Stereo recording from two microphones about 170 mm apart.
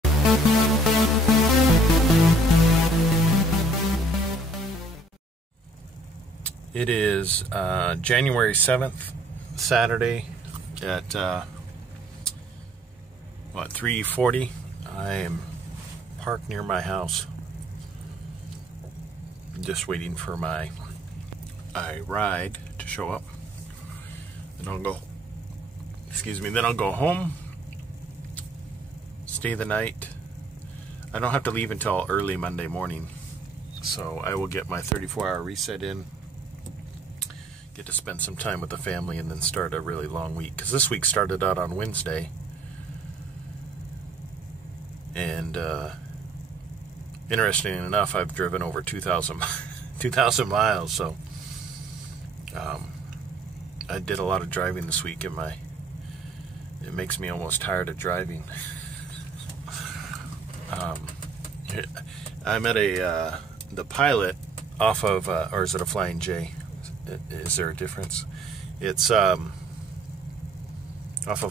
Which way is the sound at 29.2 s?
10° left (ahead or behind).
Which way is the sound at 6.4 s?
5° left (ahead or behind).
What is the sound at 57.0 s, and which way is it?
Speech, 10° left (ahead or behind).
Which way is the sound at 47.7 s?
5° left (ahead or behind).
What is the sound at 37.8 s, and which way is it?
Speech, 10° left (ahead or behind).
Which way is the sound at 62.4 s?
5° left (ahead or behind).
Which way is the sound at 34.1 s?
15° left (ahead or behind).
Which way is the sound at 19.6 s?
Centre (ahead or behind).